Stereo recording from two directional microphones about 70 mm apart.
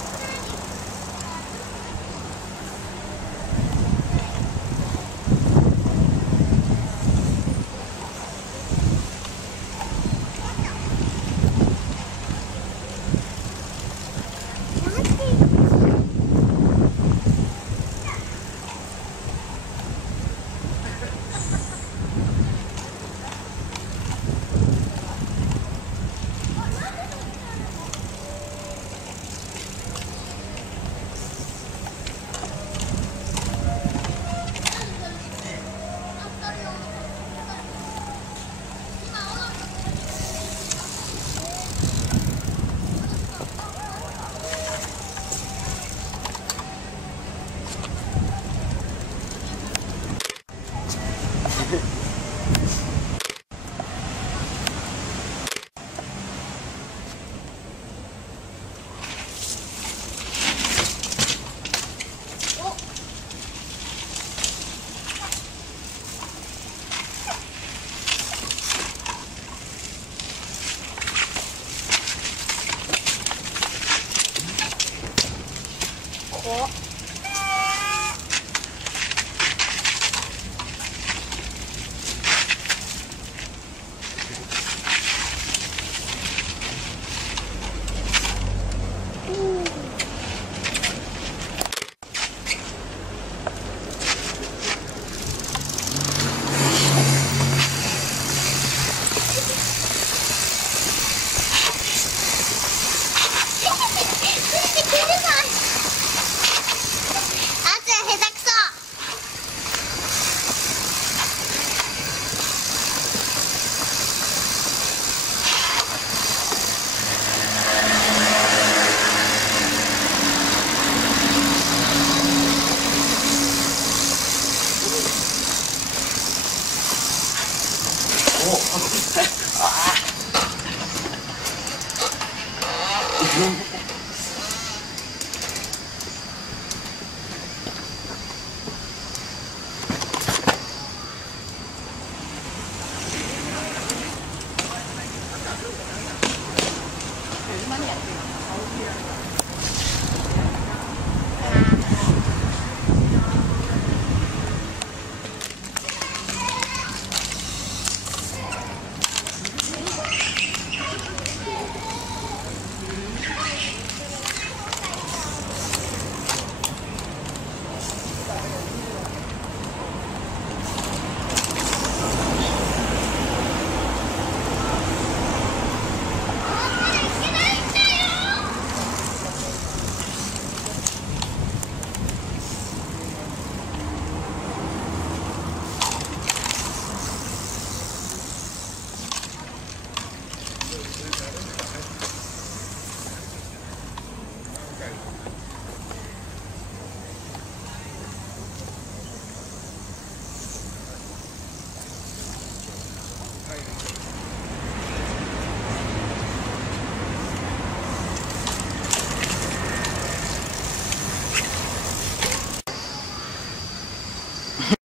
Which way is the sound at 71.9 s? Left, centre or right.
Centre.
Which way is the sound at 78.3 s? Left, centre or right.
Centre.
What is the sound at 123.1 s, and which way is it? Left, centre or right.
Vehicle, centre.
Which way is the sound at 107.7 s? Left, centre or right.
Centre.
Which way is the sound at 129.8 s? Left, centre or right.
Centre.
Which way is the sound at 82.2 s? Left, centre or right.
Centre.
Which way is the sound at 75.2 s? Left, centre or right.
Centre.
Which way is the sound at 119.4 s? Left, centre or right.
Centre.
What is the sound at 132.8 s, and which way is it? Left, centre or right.
Music, centre.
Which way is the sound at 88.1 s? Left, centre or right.
Centre.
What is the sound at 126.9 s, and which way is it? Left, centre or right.
Vehicle, centre.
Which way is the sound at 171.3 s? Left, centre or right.
Centre.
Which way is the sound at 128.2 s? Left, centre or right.
Centre.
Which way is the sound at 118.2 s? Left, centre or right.
Centre.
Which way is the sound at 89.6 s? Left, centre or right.
Centre.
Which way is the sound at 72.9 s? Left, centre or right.
Right.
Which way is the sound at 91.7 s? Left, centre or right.
Centre.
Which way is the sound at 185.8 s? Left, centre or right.
Centre.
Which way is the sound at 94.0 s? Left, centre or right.
Centre.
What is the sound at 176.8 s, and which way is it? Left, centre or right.
Children playing, left.